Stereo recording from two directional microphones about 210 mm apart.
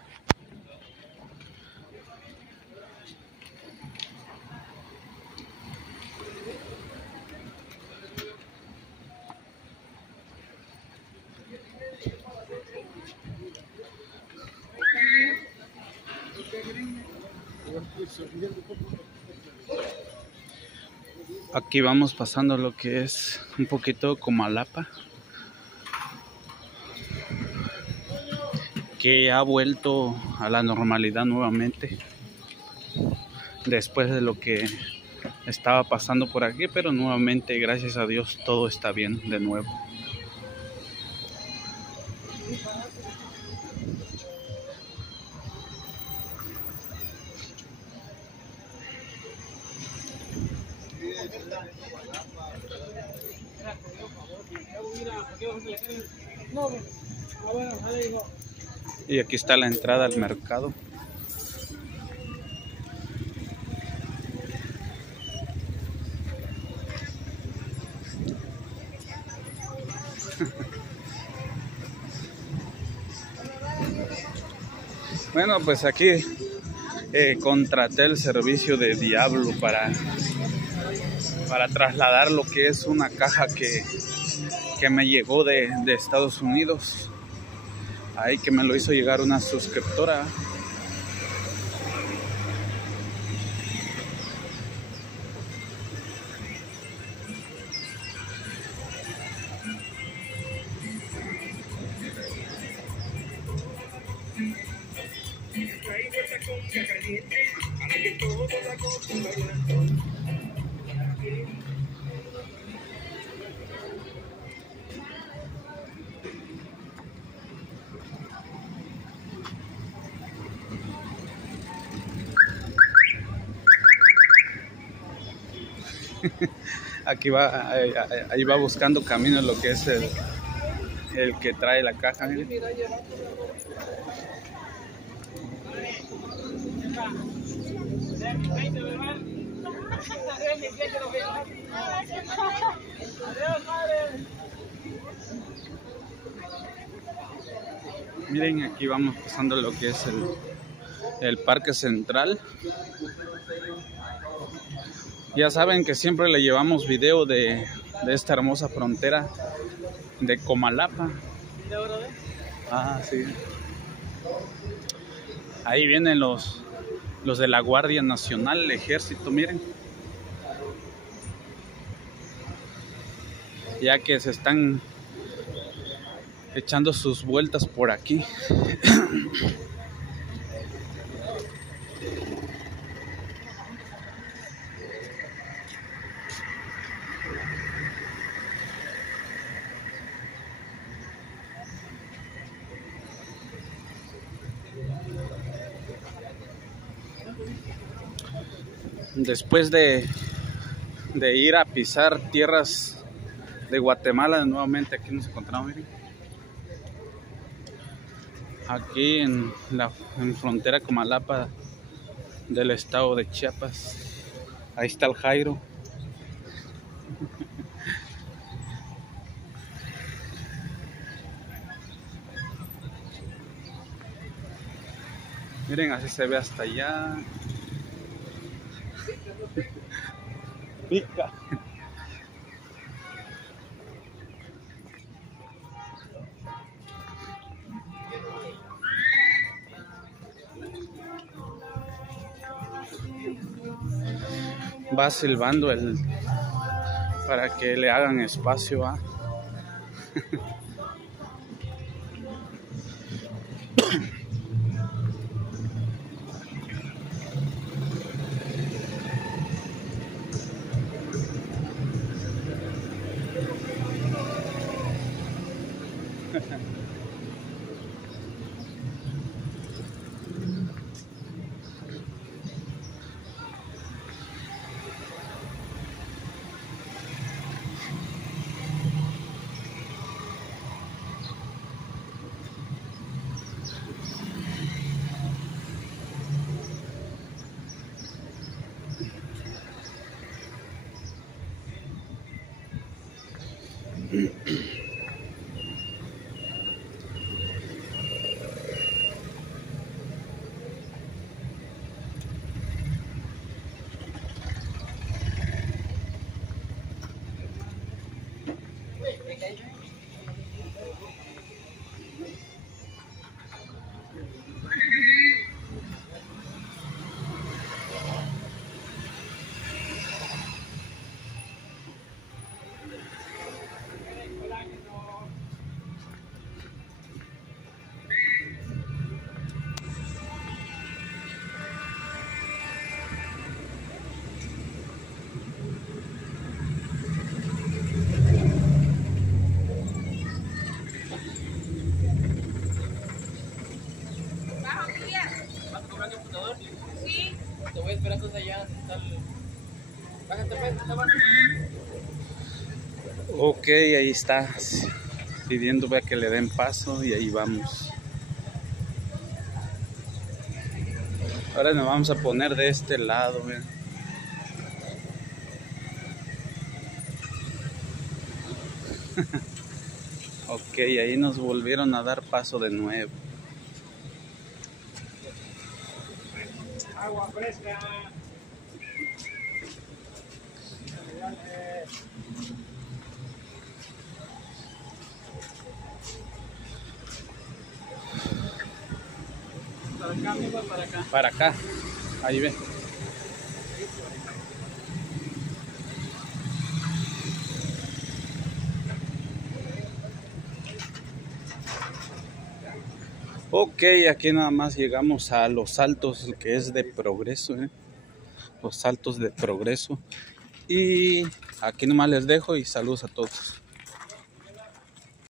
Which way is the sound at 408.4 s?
5° right (ahead or behind).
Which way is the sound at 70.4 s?
15° right (ahead or behind).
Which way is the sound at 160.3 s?
20° right (ahead or behind).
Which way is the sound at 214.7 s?
Centre (ahead or behind).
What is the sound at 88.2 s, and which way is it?
Speech, 10° right (ahead or behind).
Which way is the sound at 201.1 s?
15° right (ahead or behind).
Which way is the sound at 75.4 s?
15° right (ahead or behind).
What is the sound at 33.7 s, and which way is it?
Speech, 15° right (ahead or behind).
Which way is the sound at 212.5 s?
25° right (ahead or behind).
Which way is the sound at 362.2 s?
5° right (ahead or behind).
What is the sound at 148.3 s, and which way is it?
Speech, 10° right (ahead or behind).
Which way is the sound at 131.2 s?
10° right (ahead or behind).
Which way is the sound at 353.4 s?
15° right (ahead or behind).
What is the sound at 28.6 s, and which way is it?
Speech, 20° right (ahead or behind).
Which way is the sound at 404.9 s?
25° right (ahead or behind).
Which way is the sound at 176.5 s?
20° right (ahead or behind).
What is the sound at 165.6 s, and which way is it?
Speech, 25° right (ahead or behind).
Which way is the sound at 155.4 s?
20° right (ahead or behind).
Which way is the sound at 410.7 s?
10° right (ahead or behind).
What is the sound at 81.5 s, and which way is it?
Speech, 10° right (ahead or behind).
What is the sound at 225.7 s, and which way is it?
Speech, 10° right (ahead or behind).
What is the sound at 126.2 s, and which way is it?
Speech, 15° right (ahead or behind).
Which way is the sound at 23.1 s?
10° right (ahead or behind).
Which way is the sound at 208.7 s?
25° right (ahead or behind).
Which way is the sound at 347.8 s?
55° right (ahead or behind).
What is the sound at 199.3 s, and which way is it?
Speech, 25° right (ahead or behind).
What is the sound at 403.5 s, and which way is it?
Speech, 10° right (ahead or behind).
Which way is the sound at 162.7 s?
25° right (ahead or behind).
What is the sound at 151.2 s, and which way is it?
Speech, 25° right (ahead or behind).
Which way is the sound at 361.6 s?
20° right (ahead or behind).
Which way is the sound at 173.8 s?
20° right (ahead or behind).